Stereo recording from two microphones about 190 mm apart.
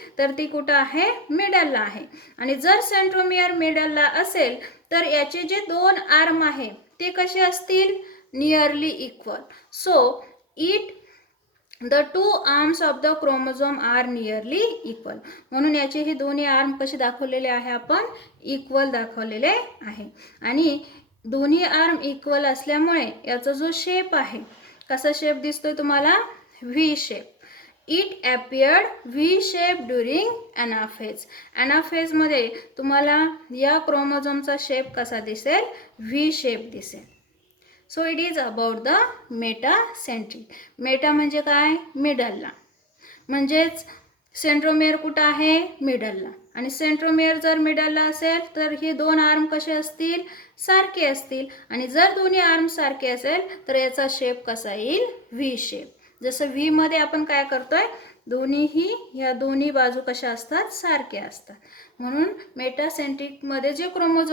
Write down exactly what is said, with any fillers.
तर ती कुठं आहे, मिडलला आहे. आणि जर सेंट्रोमियर मिडलला असेल तर याचे जे दोन आर्म आहे ते कसे असतील, nearly equal. So it the two arms of the chromosome R nearly equal. म्हणून याचे हे दोन्ही आर्म कसे दाखवलेले आहे आपण, इक्वल दाखवलेले आहे. आणि दोन्ही आर्म इक्वल असल्यामुळे याचा जो शेप आहे, कसा शेप दिसतोय तुम्हाला, V shape. It ॲपियर्ड V shape during anaphase. ॲनाफेजमध्ये तुम्हाला या क्रोमोझोमचा शेप कसा दिसेल, व्ही शेप दिसेल. So it is about the metacentric. Meta म्हणजे काय, मिडलला. म्हणजेच सेंट्रोमियर कुठं आहे, मिडलला. आणि सेंट्रोमियर जर मिडलला असेल तर हे दोन आर्म कसे असतील, सारखे असतील. आणि जर दोन्ही आर्म सारखे असेल तर याचा शेप कसा येईल, व्ही शेप. जसं व्ही मध्ये आपण काय करतोय, दोन्हीही या दोन्ही बाजू कशा असतात, सारख्या असतात. म्हणून मेटासेंट्रिक मध्ये जे क्रोमोझोम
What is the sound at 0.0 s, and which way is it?
A woman's voice, 50° left (ahead or behind).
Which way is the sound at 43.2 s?
45° left (ahead or behind).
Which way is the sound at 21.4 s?
55° left (ahead or behind).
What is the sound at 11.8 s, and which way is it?
A woman's voice, 50° left (ahead or behind).